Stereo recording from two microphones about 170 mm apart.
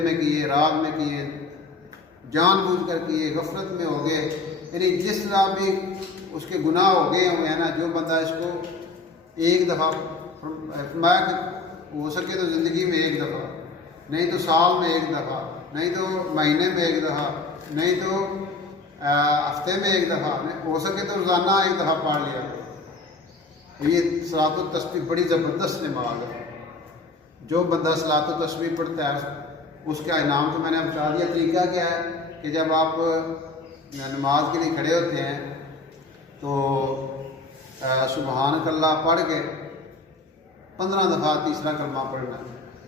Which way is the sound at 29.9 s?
20° right (ahead or behind).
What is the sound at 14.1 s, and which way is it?
A man's voice, 20° right (ahead or behind).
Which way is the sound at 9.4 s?
20° right (ahead or behind).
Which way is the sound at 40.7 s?
20° right (ahead or behind).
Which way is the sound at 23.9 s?
20° right (ahead or behind).